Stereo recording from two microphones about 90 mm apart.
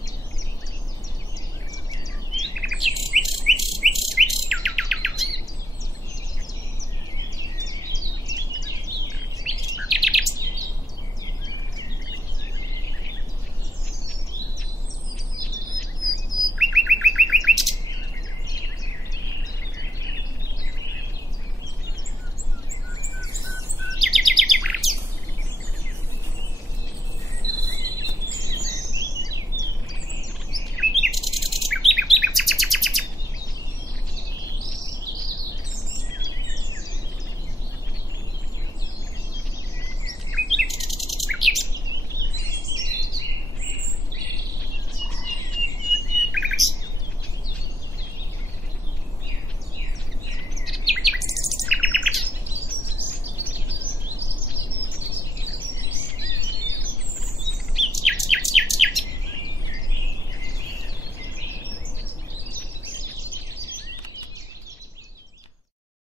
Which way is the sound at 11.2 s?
45° left (ahead or behind).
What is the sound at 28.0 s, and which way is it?
Bird vocalization, 40° left (ahead or behind).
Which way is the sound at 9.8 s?
5° right (ahead or behind).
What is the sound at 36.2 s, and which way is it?
Bird vocalization, 40° left (ahead or behind).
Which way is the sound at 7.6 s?
45° left (ahead or behind).